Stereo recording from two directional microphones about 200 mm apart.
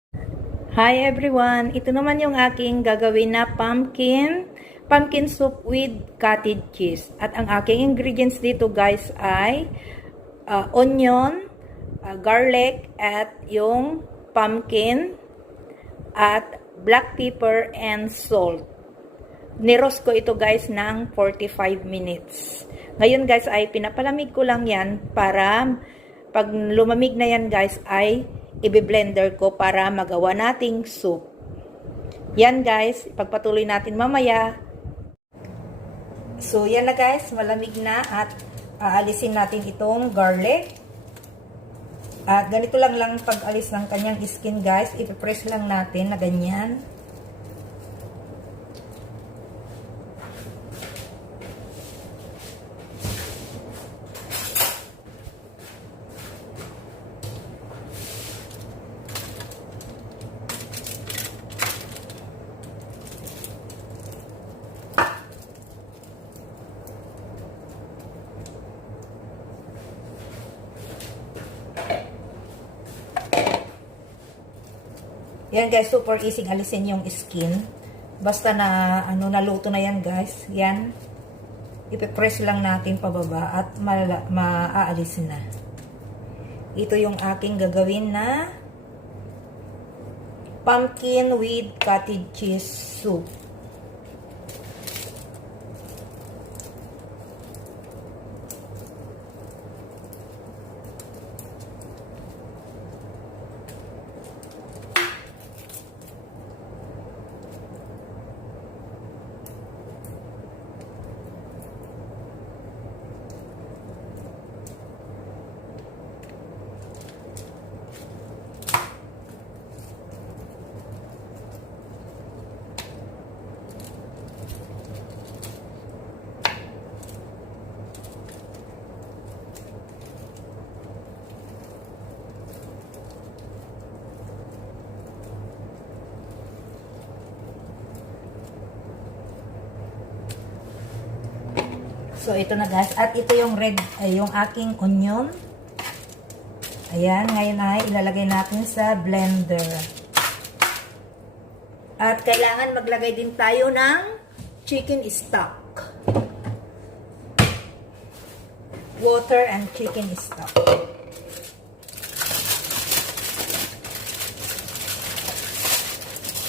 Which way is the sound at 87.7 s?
30° left (ahead or behind).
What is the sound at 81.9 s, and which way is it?
A woman's voice, 30° left (ahead or behind).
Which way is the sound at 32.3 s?
Centre (ahead or behind).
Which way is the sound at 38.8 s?
30° left (ahead or behind).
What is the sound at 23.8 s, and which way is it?
A woman's voice, 5° right (ahead or behind).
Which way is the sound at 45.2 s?
30° left (ahead or behind).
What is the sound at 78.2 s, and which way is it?
A woman's voice, 25° left (ahead or behind).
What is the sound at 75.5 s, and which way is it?
A woman's voice, 25° left (ahead or behind).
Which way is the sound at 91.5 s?
30° left (ahead or behind).